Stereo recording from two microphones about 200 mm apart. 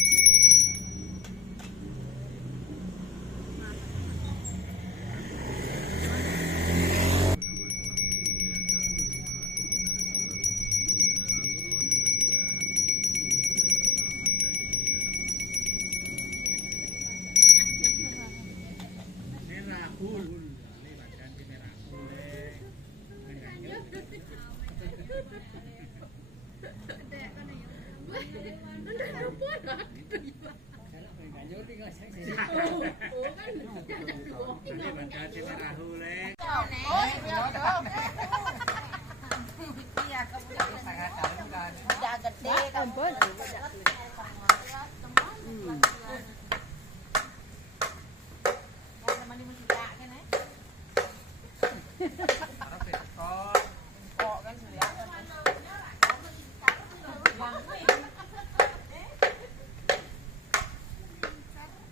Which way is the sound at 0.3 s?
Centre (ahead or behind).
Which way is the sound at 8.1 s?
5° right (ahead or behind).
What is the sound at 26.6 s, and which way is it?
Vehicle, 55° right (ahead or behind).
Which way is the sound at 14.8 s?
Centre (ahead or behind).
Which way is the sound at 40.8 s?
15° left (ahead or behind).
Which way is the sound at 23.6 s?
50° right (ahead or behind).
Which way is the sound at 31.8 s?
60° right (ahead or behind).